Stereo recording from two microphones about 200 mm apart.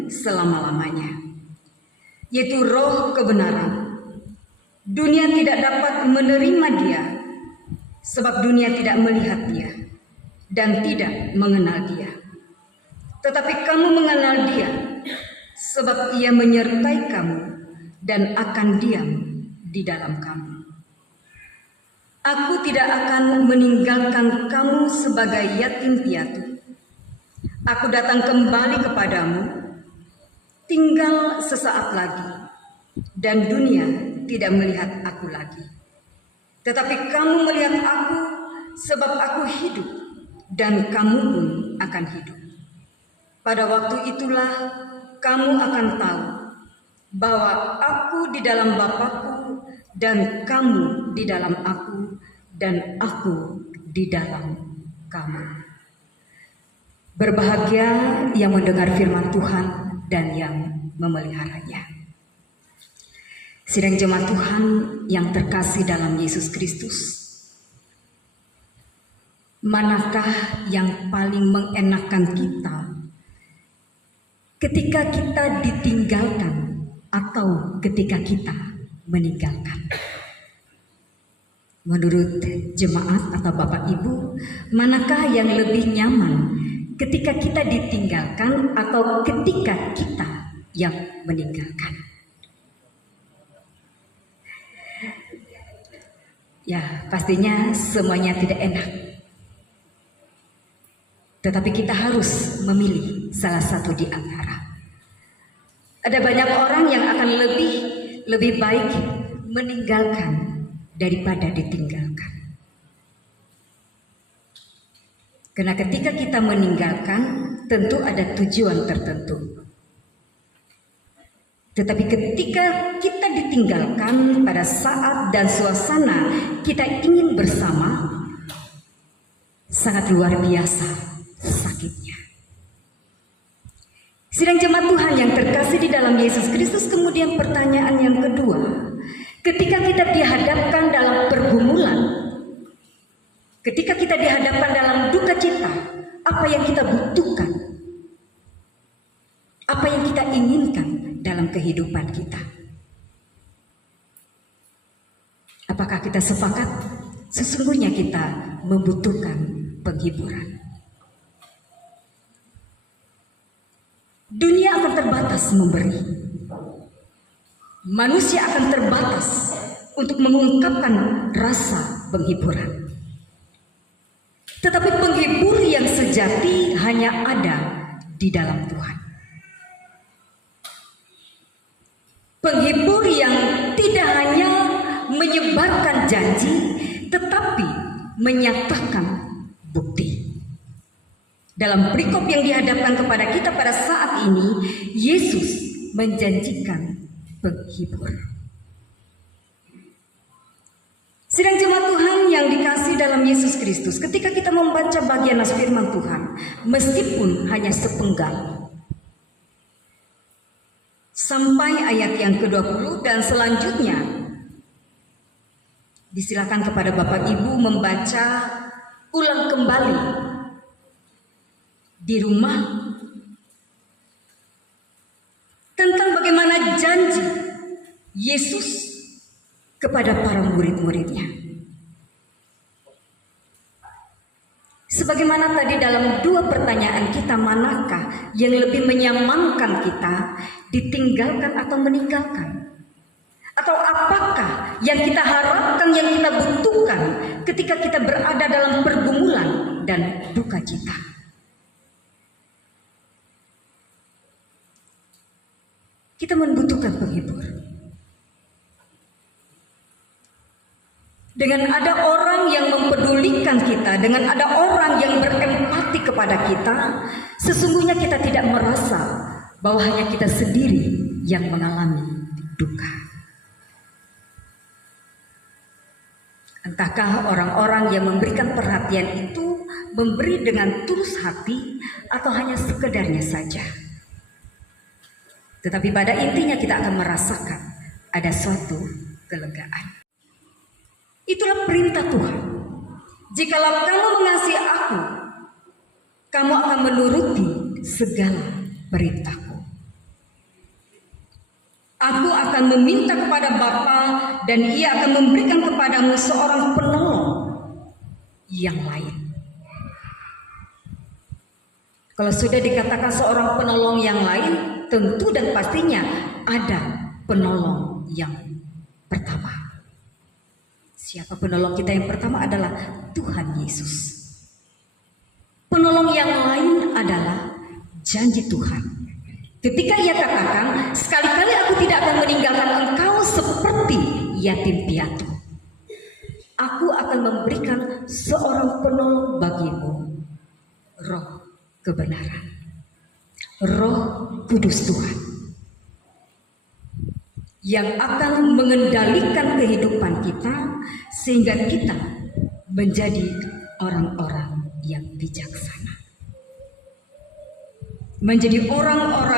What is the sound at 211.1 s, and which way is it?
A woman's voice, 40° left (ahead or behind).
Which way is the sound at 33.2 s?
40° left (ahead or behind).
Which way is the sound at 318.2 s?
40° left (ahead or behind).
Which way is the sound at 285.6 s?
40° left (ahead or behind).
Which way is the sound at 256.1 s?
40° left (ahead or behind).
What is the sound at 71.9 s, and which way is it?
A woman's voice, 40° left (ahead or behind).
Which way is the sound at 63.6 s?
40° left (ahead or behind).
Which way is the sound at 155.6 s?
40° left (ahead or behind).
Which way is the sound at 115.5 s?
40° left (ahead or behind).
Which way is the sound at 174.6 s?
40° left (ahead or behind).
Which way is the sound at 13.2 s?
45° left (ahead or behind).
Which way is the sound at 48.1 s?
40° left (ahead or behind).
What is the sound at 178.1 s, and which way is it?
A man's voice, 40° left (ahead or behind).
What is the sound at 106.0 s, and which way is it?
A man's voice, 40° left (ahead or behind).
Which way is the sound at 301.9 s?
40° left (ahead or behind).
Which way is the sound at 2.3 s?
40° left (ahead or behind).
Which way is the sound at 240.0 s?
40° left (ahead or behind).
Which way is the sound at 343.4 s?
40° left (ahead or behind).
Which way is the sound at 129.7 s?
45° left (ahead or behind).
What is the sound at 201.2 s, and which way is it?
A woman's voice, 40° left (ahead or behind).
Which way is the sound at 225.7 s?
40° left (ahead or behind).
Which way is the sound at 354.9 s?
40° left (ahead or behind).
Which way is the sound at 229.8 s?
40° left (ahead or behind).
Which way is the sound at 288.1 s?
40° left (ahead or behind).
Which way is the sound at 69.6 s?
45° left (ahead or behind).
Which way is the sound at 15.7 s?
45° left (ahead or behind).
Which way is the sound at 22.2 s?
45° left (ahead or behind).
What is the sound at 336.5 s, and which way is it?
A woman's voice, 40° left (ahead or behind).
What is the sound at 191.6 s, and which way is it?
Speech, 40° left (ahead or behind).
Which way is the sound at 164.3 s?
40° left (ahead or behind).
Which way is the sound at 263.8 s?
40° left (ahead or behind).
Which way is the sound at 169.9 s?
40° left (ahead or behind).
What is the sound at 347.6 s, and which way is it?
A woman's voice, 40° left (ahead or behind).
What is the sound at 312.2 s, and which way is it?
A woman's voice, 40° left (ahead or behind).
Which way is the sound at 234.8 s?
40° left (ahead or behind).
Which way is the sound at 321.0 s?
40° left (ahead or behind).